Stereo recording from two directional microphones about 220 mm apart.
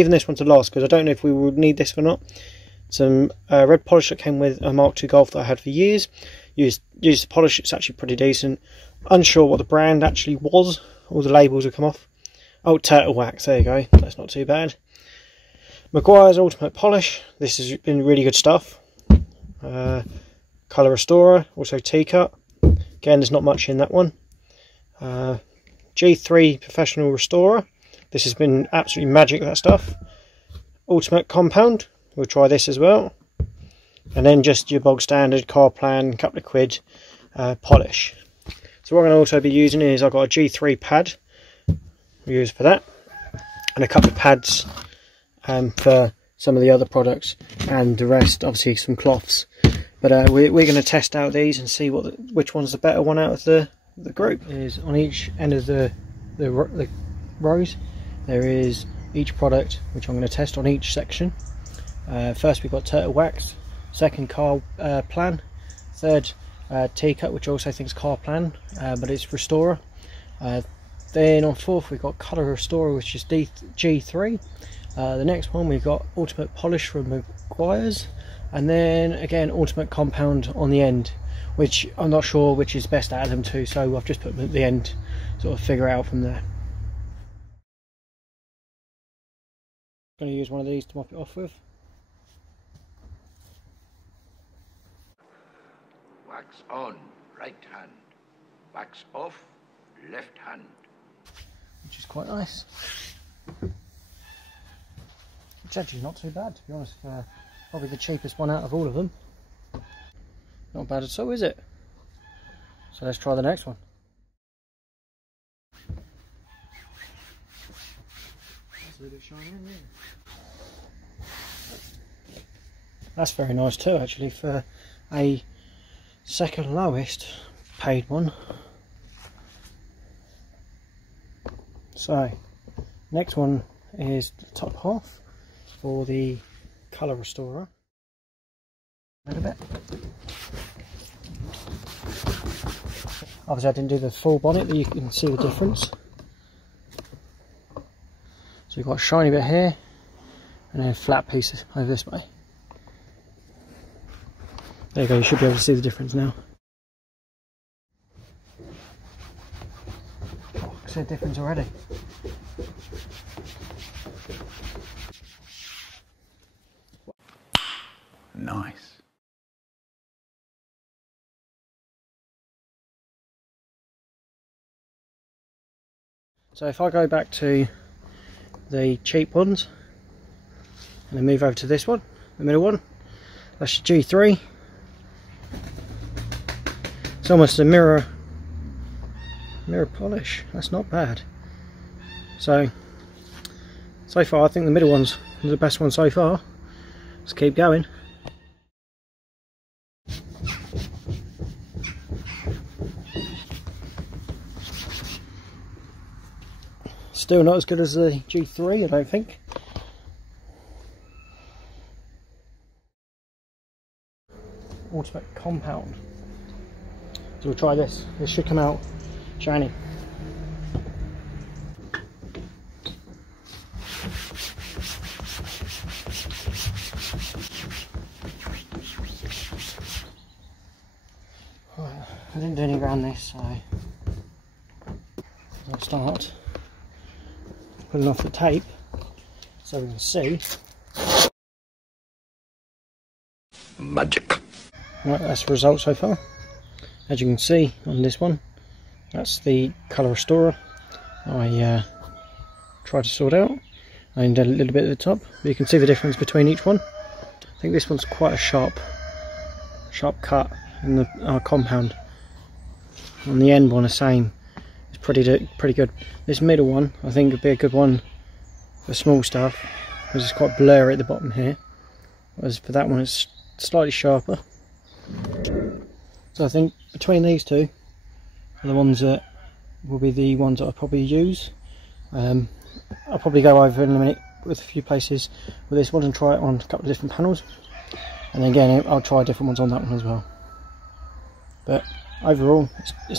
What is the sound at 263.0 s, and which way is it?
Speech, centre (ahead or behind).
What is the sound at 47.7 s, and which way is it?
Speech, 15° left (ahead or behind).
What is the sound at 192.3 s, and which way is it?
Speech, centre (ahead or behind).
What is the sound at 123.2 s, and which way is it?
Speech, 35° right (ahead or behind).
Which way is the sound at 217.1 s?
25° left (ahead or behind).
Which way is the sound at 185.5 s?
50° right (ahead or behind).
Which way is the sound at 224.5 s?
Centre (ahead or behind).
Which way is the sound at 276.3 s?
20° right (ahead or behind).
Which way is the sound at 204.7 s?
15° left (ahead or behind).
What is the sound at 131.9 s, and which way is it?
Speech, 15° left (ahead or behind).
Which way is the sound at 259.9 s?
Centre (ahead or behind).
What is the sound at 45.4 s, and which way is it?
Speech, 10° left (ahead or behind).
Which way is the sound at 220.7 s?
5° right (ahead or behind).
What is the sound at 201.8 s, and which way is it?
Dog, 5° left (ahead or behind).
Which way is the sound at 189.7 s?
Centre (ahead or behind).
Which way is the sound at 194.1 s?
Centre (ahead or behind).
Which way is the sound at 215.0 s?
10° left (ahead or behind).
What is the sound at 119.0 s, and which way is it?
Speech, 15° right (ahead or behind).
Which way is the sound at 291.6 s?
25° right (ahead or behind).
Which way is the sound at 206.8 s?
30° left (ahead or behind).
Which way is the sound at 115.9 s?
5° right (ahead or behind).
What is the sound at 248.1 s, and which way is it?
Speech, 5° left (ahead or behind).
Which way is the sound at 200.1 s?
5° left (ahead or behind).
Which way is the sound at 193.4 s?
Centre (ahead or behind).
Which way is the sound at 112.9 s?
10° right (ahead or behind).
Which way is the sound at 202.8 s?
5° left (ahead or behind).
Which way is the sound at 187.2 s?
Centre (ahead or behind).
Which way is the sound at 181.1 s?
Centre (ahead or behind).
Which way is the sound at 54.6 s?
5° right (ahead or behind).